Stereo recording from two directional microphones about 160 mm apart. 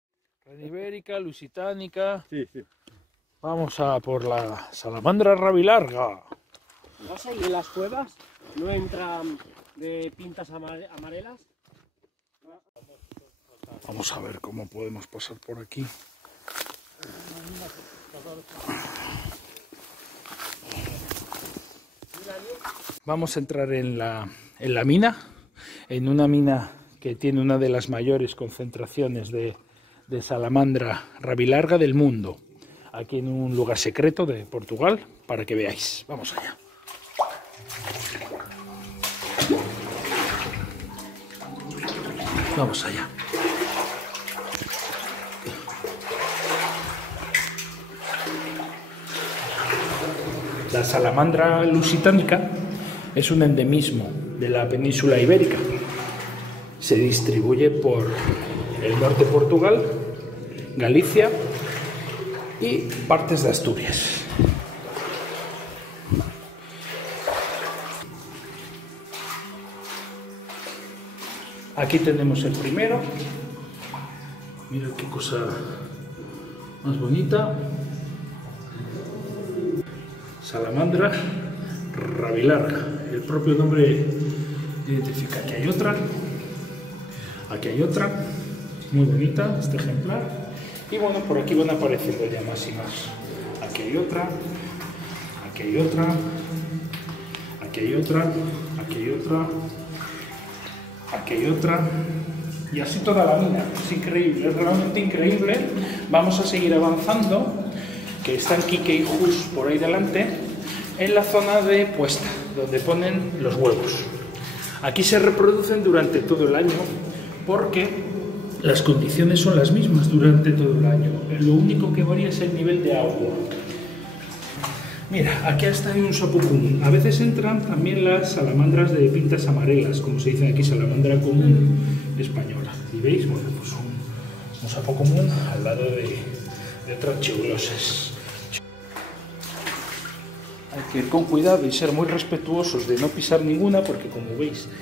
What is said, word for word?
Ibérica, lusitanica. Sí, sí. Vamos a por la salamandra rabilarga. No sé, y en las cuevas no entran de pintas amarelas. Vamos a ver cómo podemos pasar por aquí. Vamos a entrar en la, en la mina, en una mina que tiene una de las mayores concentraciones de, de salamandra rabilarga del mundo. Aquí en un lugar secreto de Portugal, para que veáis. Vamos allá. Vamos allá. La salamandra lusitanica es un endemismo de la península ibérica. Se distribuye por el norte de Portugal, Galicia y partes de Asturias. Aquí tenemos el primero. Mira qué cosa más bonita. Salamandra rabilarga. El propio nombre identifica. Aquí hay otra. Aquí hay otra. Muy bonita este ejemplar. Y bueno, por aquí van apareciendo ya más y más. Aquí hay otra. Aquí hay otra. Aquí hay otra. Aquí hay otra. Aquí hay otra. Y así toda la mina. Es increíble, es realmente increíble. Vamos a seguir avanzando, que están Quique y Jus por ahí delante, en la zona de puesta, donde ponen los huevos. Aquí se reproducen durante todo el año, porque las condiciones son las mismas durante todo el año. Lo único que varía es el nivel de agua. Mira, aquí está un sapucún. A veces entran también las salamandras de pintas amarelas, como se dice aquí, salamandra común española. Y veis, bueno, pues un, un sapo común al lado de, de otras chibulosas. Hay que ir con cuidado y ser muy respetuosos de no pisar ninguna, porque como veis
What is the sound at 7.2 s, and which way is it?
Speech, centre (ahead or behind).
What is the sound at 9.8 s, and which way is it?
Speech, 40° left (ahead or behind).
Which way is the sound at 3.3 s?
15° left (ahead or behind).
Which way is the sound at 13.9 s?
35° left (ahead or behind).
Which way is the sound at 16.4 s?
Centre (ahead or behind).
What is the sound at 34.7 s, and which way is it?
Speech, 10° left (ahead or behind).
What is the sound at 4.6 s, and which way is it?
Speech, 20° left (ahead or behind).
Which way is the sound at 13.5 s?
35° left (ahead or behind).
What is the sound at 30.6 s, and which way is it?
Speech, 5° left (ahead or behind).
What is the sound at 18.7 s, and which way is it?
Speech, 15° left (ahead or behind).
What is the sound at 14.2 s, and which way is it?
Speech, 20° left (ahead or behind).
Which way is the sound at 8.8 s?
15° left (ahead or behind).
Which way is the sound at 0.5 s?
10° left (ahead or behind).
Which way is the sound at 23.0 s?
5° left (ahead or behind).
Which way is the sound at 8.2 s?
5° left (ahead or behind).